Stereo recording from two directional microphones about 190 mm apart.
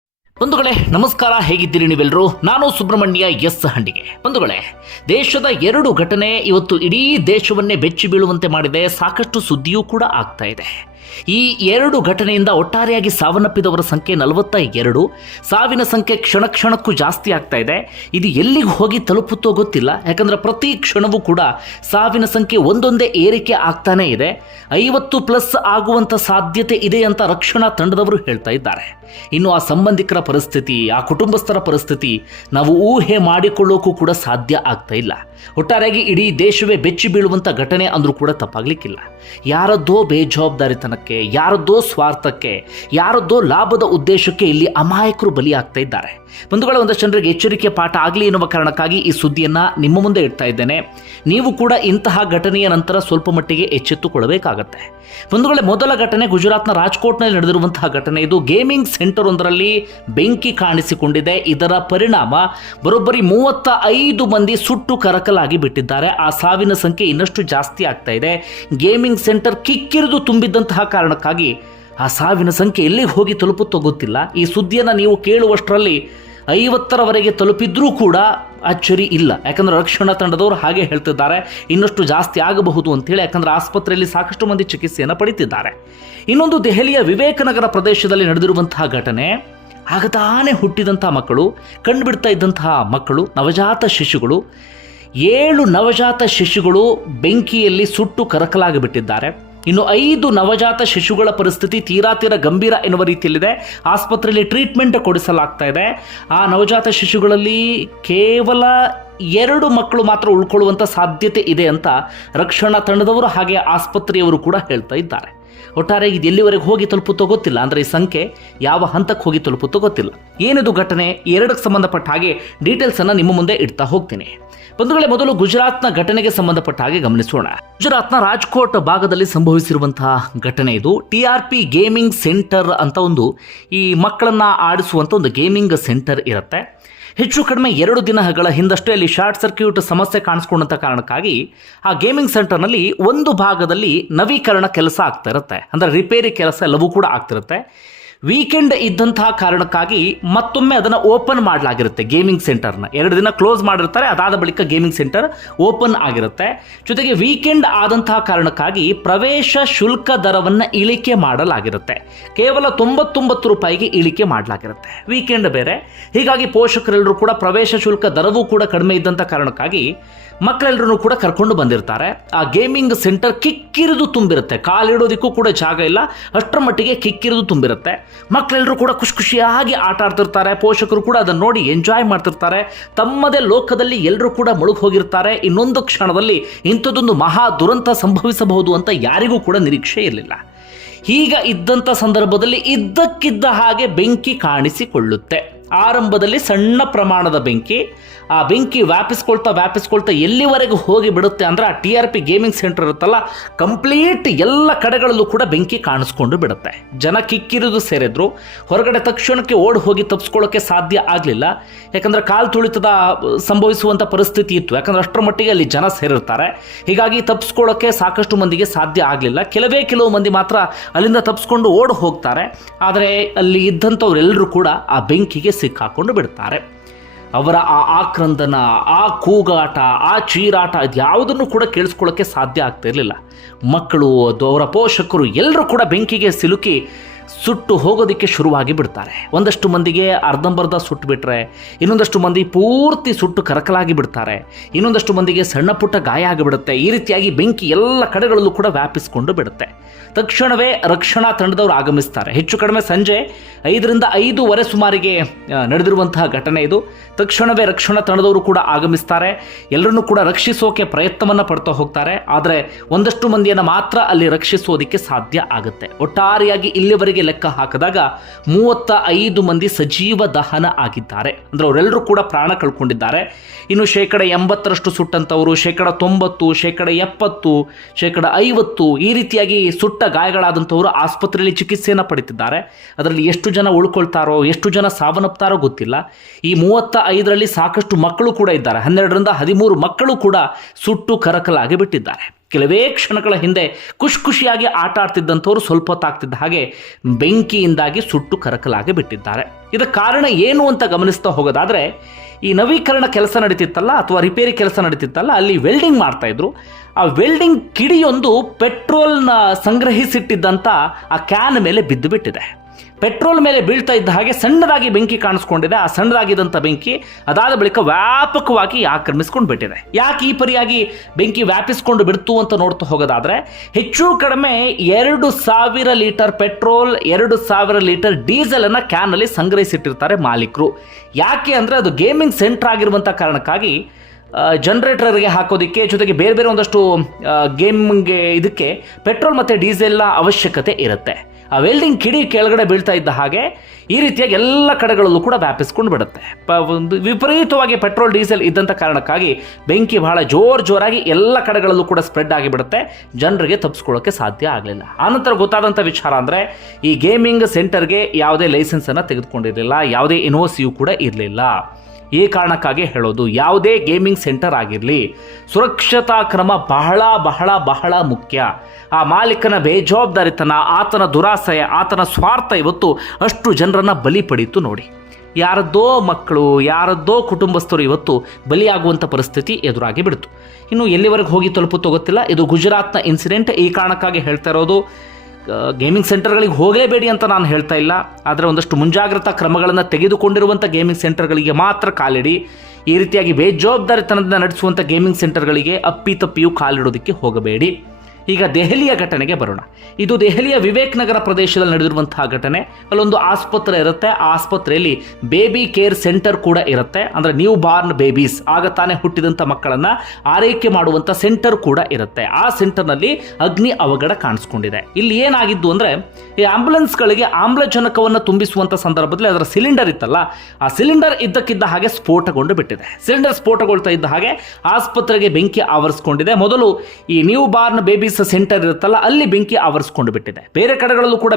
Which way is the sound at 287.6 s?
25° left (ahead or behind).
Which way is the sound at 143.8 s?
15° left (ahead or behind).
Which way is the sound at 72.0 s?
20° left (ahead or behind).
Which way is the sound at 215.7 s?
20° left (ahead or behind).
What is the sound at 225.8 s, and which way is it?
Speech, 35° left (ahead or behind).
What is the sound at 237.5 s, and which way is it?
Speech, 25° left (ahead or behind).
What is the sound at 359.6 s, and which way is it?
A man's voice, 15° left (ahead or behind).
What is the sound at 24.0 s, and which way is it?
Speech, 20° left (ahead or behind).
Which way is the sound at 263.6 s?
25° left (ahead or behind).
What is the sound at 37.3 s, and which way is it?
Speech, 20° left (ahead or behind).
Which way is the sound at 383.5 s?
15° left (ahead or behind).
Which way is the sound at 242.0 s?
10° left (ahead or behind).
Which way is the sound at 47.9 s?
5° left (ahead or behind).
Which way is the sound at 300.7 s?
15° left (ahead or behind).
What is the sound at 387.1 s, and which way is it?
A man's voice, 15° left (ahead or behind).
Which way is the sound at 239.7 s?
15° left (ahead or behind).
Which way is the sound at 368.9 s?
15° left (ahead or behind).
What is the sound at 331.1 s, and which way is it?
Speech, 20° left (ahead or behind).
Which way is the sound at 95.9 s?
30° left (ahead or behind).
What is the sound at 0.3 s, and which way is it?
Speech, 25° left (ahead or behind).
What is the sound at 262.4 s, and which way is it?
Speech, 20° left (ahead or behind).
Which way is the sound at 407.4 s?
20° left (ahead or behind).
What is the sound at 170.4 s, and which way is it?
Speech, 15° left (ahead or behind).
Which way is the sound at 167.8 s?
20° left (ahead or behind).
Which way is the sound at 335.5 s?
15° left (ahead or behind).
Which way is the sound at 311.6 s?
15° left (ahead or behind).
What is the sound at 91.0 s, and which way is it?
A man's voice, 25° left (ahead or behind).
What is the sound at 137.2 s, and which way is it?
Speech, 20° left (ahead or behind).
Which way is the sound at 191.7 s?
30° left (ahead or behind).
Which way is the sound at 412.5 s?
20° left (ahead or behind).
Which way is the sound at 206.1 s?
30° left (ahead or behind).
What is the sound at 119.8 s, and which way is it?
Speech, 15° left (ahead or behind).